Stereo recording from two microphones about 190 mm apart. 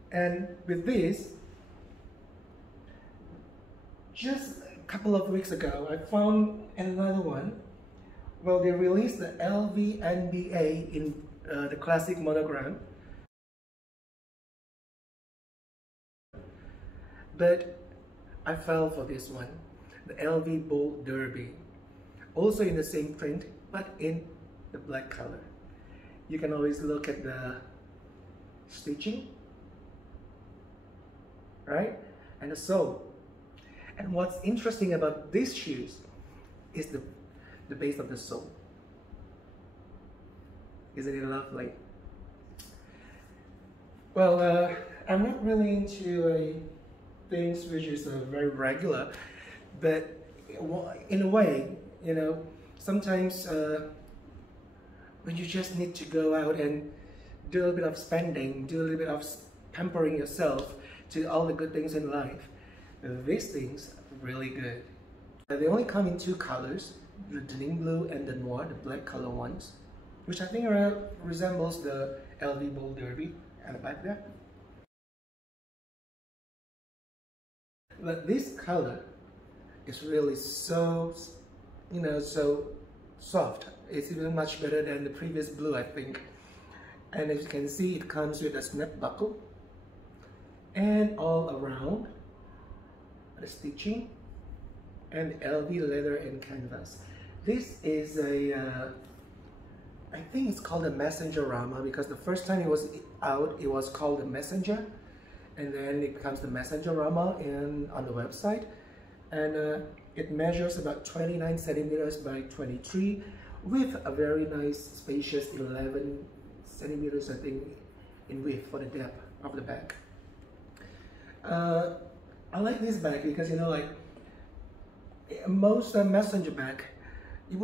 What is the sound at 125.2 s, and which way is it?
Speech, 10° right (ahead or behind).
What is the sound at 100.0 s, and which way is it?
A man's voice, 10° right (ahead or behind).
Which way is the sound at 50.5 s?
5° right (ahead or behind).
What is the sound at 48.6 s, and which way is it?
A man's voice, 10° right (ahead or behind).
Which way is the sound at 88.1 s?
10° right (ahead or behind).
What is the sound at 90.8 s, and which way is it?
A man's voice, 10° right (ahead or behind).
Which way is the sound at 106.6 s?
10° right (ahead or behind).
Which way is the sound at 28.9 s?
5° right (ahead or behind).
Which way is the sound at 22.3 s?
5° right (ahead or behind).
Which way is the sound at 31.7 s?
15° right (ahead or behind).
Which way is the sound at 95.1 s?
10° right (ahead or behind).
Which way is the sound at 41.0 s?
10° right (ahead or behind).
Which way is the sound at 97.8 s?
15° right (ahead or behind).